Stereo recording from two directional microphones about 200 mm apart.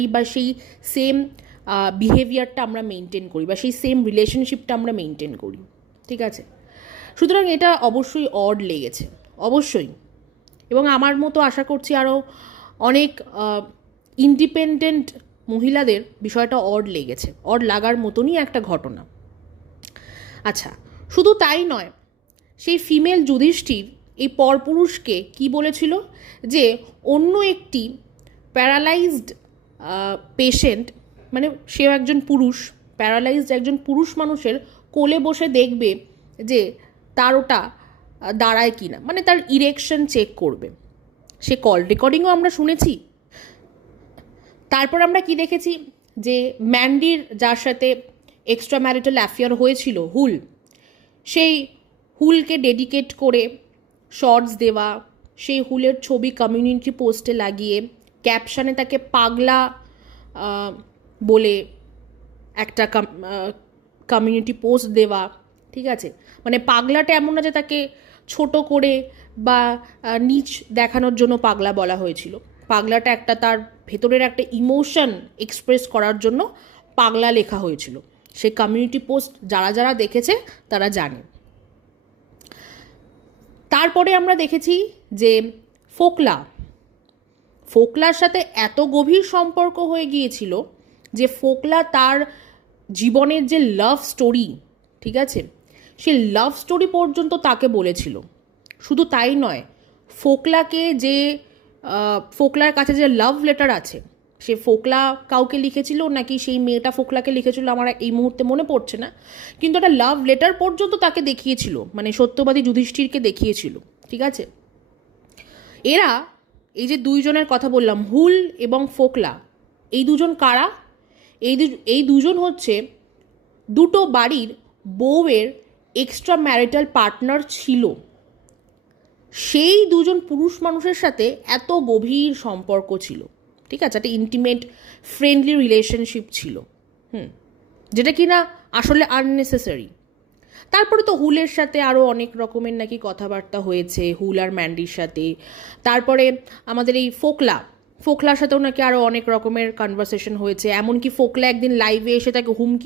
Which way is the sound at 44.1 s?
40° right (ahead or behind).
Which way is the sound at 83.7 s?
35° right (ahead or behind).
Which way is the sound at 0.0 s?
40° right (ahead or behind).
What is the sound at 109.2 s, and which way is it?
Speech, 40° right (ahead or behind).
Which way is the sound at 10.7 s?
50° right (ahead or behind).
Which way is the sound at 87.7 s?
40° right (ahead or behind).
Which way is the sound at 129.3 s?
40° right (ahead or behind).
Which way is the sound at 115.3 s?
45° right (ahead or behind).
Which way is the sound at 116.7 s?
45° right (ahead or behind).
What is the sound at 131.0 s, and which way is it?
A woman's voice, 45° right (ahead or behind).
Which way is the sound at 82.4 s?
40° right (ahead or behind).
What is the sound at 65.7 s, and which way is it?
A woman's voice, 40° right (ahead or behind).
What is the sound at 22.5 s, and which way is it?
A woman's voice, 40° right (ahead or behind).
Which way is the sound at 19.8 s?
45° right (ahead or behind).